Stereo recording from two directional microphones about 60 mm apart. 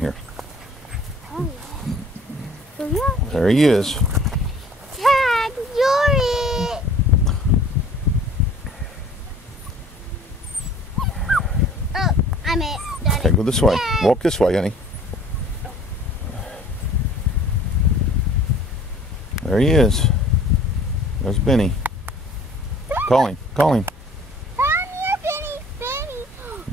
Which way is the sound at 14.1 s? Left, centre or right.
Centre.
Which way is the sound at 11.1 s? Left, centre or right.
Centre.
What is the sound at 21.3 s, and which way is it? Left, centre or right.
Speech, centre.